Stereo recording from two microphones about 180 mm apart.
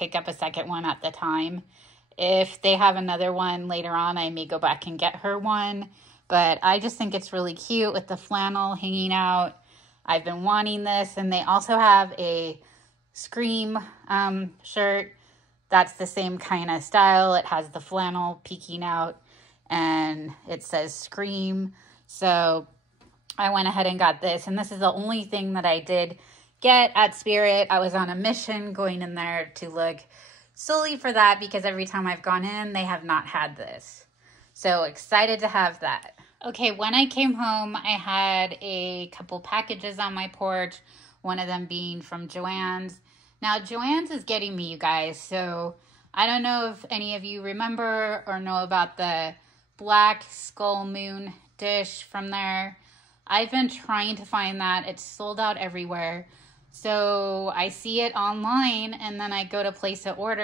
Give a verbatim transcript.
pick up a second one at the time. If they have another one later on, I may go back and get her one. But I just think it's really cute with the flannel hanging out. I've been wanting this. And they also have a Scream um, shirt. That's the same kind of style. It has the flannel peeking out and it says Scream. So I went ahead and got this. And this is the only thing that I did get at Spirit. I was on a mission going in there to look solely for that because every time I've gone in, they have not had this. So excited to have that. Okay, when I came home, I had a couple packages on my porch. One of them being from Joann's. Now, Joann's is getting me, you guys. So I don't know if any of you remember or know about the Black Skull Moon dish from there. I've been trying to find that. It's sold out everywhere. So I see it online and then I go to place an order.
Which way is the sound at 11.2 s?
10° right (ahead or behind).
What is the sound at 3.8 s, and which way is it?
A woman's voice, 5° right (ahead or behind).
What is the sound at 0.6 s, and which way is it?
A woman's voice, 5° right (ahead or behind).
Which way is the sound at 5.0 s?
5° right (ahead or behind).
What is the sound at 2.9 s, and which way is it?
Speech, 40° right (ahead or behind).